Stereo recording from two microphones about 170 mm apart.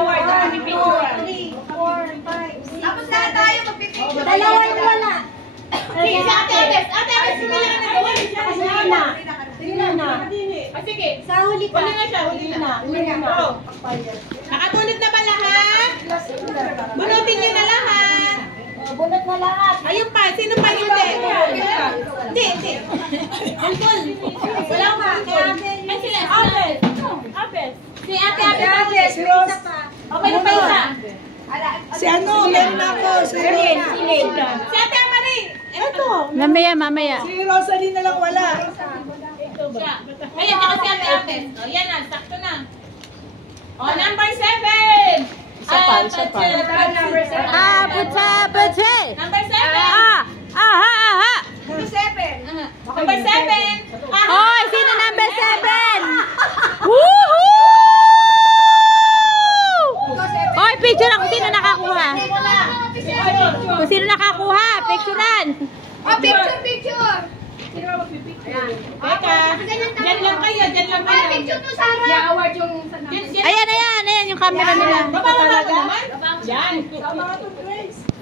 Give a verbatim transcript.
Tapos lahat tayo magpipicture. Dalawa yung wala. Sige, si Ate Abes. Ate Abes, hindi na nagawa. Sige na. Sige na. Sige. Sa huli ka. Huli na siya. Huli na. Huli na. Nakatulog na ba lahat? Bunutin niyo na lahat. Bunot na lahat. Ayun pa. Sino pa hindi? Hindi, hindi. Uncle. Wala ka. Ay sila. Abes. Abes. Si Ate Abes. Rose. Okay na pa isa. Si ano, meron ako. Si Lynn. Si Lynn. Si Ate Amarie. Ito. Mamaya, mamaya. Si Rosalie na lang wala. Siya. Ayan, tsaka si Ate Abes. O, yan na. Sakto na. O, number seven. Isa pa, isa pa. Ah, puta, puta. Number seven. Ah, aha, aha. Number seven. Number seven. Hoy, sino number seven? Woohoo! Hoy, picture ako. Sino nakakuha? Kung sino nakakuha, picturean. Oh, picture, picture. Sino ba magpipicture? Teka. Diyan lang kayo, diyan lang kayo. Ay, picture to, Sarah. I-award yung... Ayan, ayan, ayan yung camera nila. Baba, baba naman. Yan.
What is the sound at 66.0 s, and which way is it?
A woman's voice, 50° right (ahead or behind).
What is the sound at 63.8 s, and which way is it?
Music, 15° left (ahead or behind).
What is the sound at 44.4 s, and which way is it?
Speech, 10° right (ahead or behind).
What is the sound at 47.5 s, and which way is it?
Speech, 20° left (ahead or behind).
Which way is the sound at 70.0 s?
50° right (ahead or behind).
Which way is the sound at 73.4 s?
Centre (ahead or behind).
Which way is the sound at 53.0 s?
Centre (ahead or behind).